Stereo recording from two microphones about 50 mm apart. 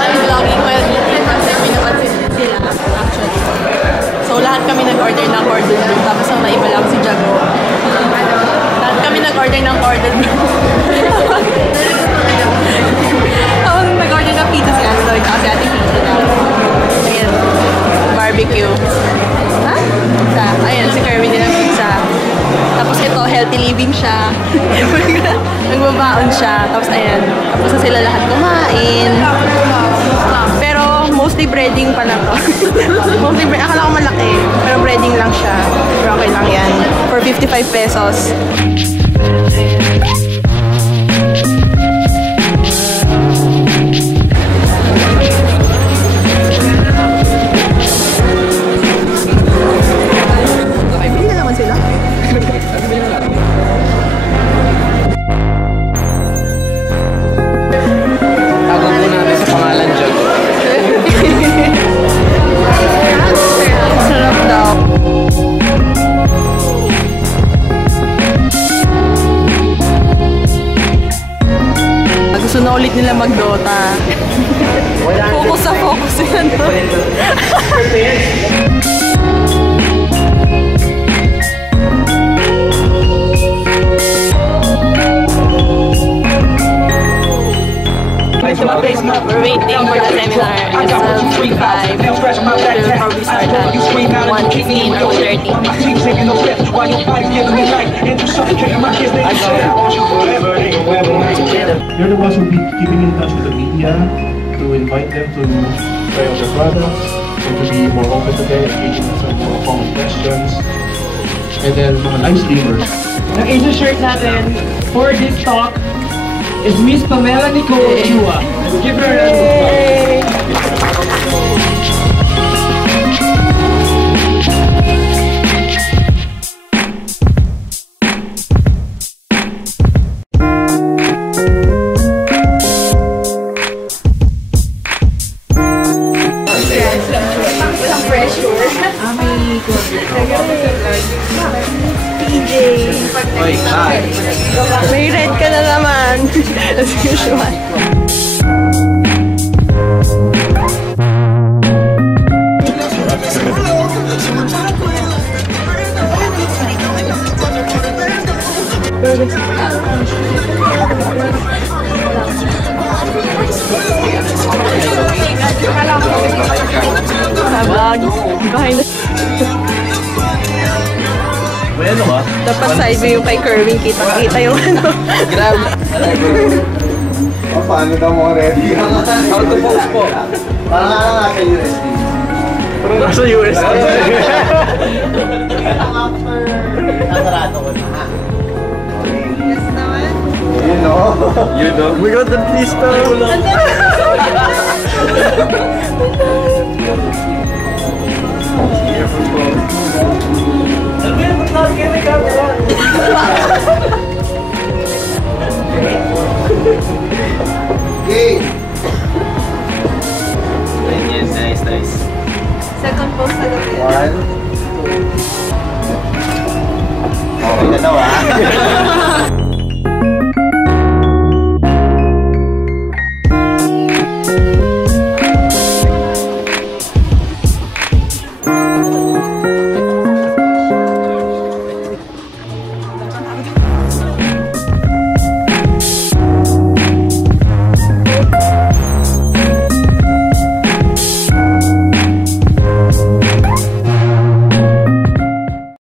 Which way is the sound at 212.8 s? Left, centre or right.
Centre.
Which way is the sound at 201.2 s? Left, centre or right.
Centre.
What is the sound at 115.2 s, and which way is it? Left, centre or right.
Speech, right.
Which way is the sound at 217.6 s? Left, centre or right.
Centre.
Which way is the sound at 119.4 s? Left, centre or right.
Centre.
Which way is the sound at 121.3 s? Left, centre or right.
Right.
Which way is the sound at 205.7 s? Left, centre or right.
Right.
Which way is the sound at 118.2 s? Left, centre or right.
Right.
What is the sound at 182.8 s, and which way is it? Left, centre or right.
Speech, centre.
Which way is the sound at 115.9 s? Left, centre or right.
Right.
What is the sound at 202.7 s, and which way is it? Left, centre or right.
Music, centre.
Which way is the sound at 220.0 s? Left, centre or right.
Right.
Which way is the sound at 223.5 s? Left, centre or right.
Right.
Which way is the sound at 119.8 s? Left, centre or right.
Centre.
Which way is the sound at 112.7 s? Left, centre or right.
Right.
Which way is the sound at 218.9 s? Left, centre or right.
Centre.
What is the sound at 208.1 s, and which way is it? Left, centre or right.
Music, centre.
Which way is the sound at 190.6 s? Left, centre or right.
Centre.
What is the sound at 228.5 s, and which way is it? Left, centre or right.
Music, right.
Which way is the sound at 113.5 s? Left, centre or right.
Centre.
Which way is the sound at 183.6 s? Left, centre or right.
Centre.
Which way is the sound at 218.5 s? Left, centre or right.
Centre.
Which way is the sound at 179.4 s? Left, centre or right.
Centre.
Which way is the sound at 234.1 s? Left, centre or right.
Right.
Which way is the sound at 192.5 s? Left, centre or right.
Centre.